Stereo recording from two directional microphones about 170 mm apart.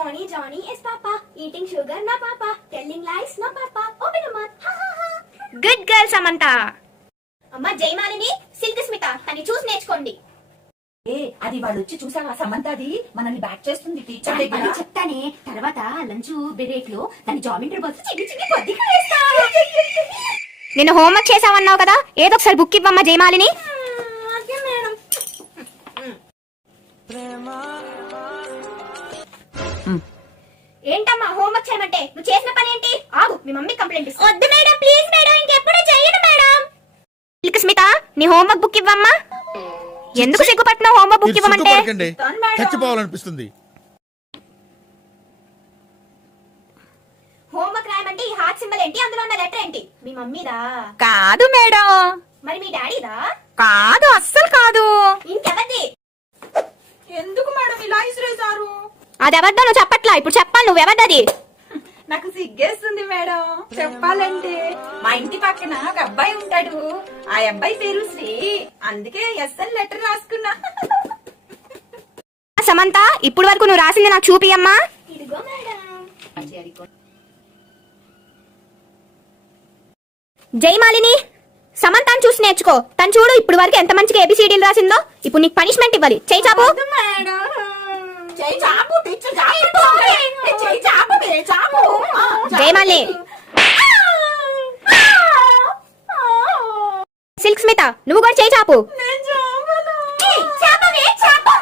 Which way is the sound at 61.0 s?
5° right (ahead or behind).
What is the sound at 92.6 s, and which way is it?
A woman's voice, centre (ahead or behind).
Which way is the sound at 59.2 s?
Centre (ahead or behind).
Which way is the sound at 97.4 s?
Centre (ahead or behind).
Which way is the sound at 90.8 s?
20° right (ahead or behind).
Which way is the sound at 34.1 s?
90° right.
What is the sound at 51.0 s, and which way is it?
A child's voice, 20° right (ahead or behind).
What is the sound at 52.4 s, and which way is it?
A child's voice, 5° right (ahead or behind).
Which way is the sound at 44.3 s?
30° right (ahead or behind).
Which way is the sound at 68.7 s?
10° right (ahead or behind).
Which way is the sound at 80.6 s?
10° right (ahead or behind).